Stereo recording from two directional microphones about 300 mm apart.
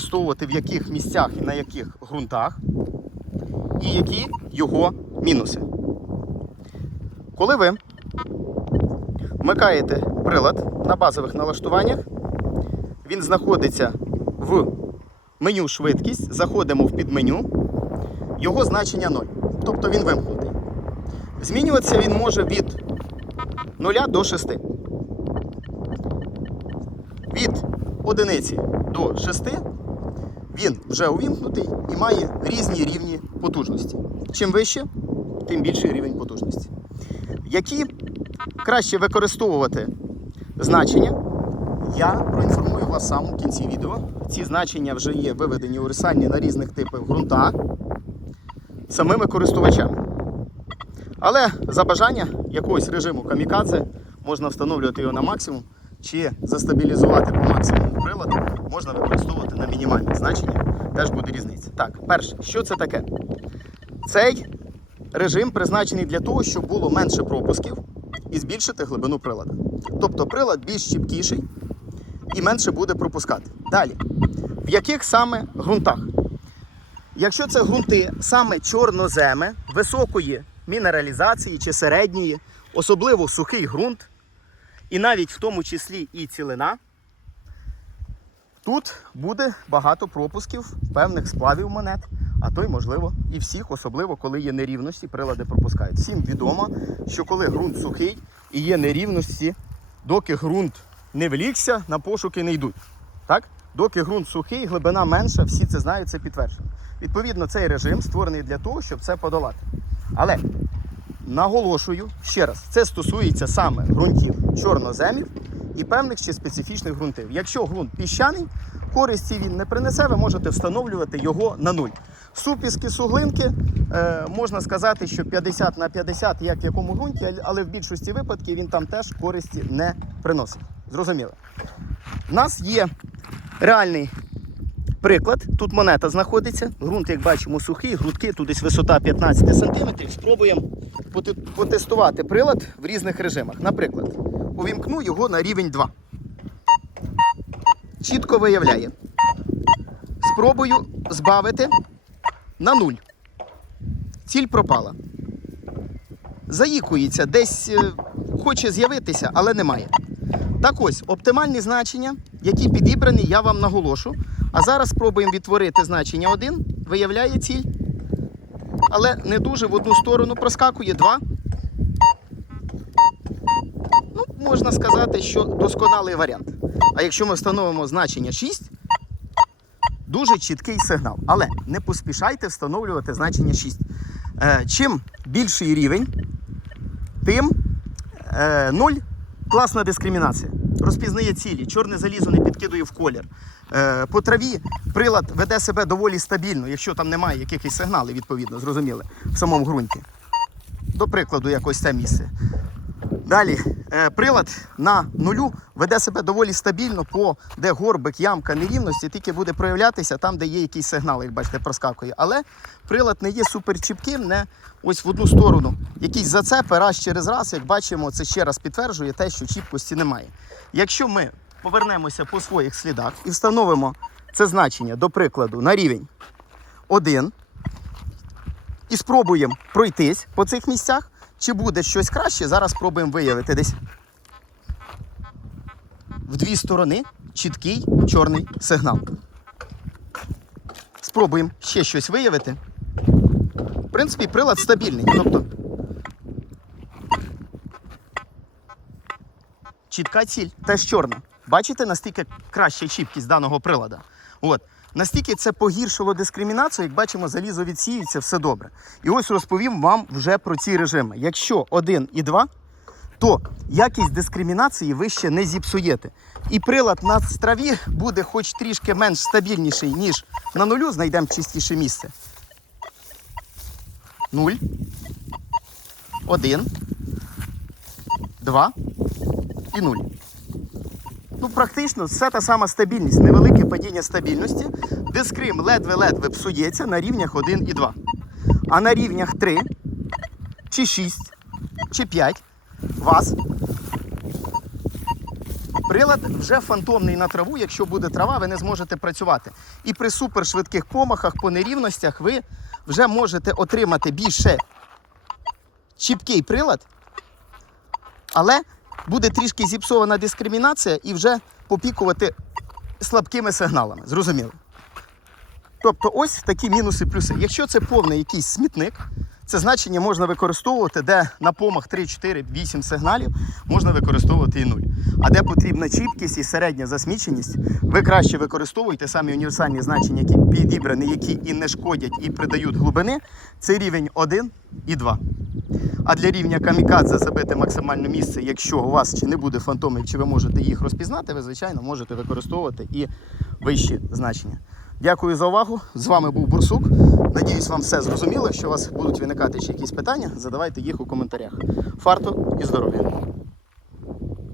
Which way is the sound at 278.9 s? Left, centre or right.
Right.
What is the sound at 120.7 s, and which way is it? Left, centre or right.
Speech, centre.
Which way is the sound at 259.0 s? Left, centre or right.
Centre.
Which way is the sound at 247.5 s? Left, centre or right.
Centre.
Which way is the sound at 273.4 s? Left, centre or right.
Centre.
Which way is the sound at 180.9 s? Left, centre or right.
Centre.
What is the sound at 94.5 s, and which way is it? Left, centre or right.
Speech, centre.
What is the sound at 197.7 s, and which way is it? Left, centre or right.
Speech, centre.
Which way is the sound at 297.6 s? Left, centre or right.
Centre.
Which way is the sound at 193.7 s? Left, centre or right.
Centre.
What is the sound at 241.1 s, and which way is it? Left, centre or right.
Speech, centre.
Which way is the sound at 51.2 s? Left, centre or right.
Centre.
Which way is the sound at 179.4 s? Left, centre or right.
Centre.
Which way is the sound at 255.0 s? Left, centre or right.
Centre.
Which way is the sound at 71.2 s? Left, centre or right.
Centre.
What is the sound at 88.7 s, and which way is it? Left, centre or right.
Speech, centre.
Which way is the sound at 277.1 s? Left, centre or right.
Centre.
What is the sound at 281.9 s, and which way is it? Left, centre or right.
Speech, centre.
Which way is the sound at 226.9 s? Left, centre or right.
Centre.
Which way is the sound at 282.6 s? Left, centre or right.
Centre.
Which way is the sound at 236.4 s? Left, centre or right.
Centre.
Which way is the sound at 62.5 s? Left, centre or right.
Centre.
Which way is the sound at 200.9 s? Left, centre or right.
Centre.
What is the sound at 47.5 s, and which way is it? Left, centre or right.
Speech, centre.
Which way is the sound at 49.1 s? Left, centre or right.
Centre.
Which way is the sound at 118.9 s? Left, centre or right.
Centre.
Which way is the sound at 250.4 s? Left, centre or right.
Centre.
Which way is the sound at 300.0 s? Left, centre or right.
Centre.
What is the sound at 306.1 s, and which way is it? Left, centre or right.
Speech, centre.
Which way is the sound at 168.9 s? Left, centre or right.
Centre.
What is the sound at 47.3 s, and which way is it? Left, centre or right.
Speech, centre.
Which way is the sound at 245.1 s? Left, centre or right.
Centre.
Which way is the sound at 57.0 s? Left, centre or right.
Centre.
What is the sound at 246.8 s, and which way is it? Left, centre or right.
Dog, centre.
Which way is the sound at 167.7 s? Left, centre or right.
Right.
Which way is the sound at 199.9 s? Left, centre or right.
Centre.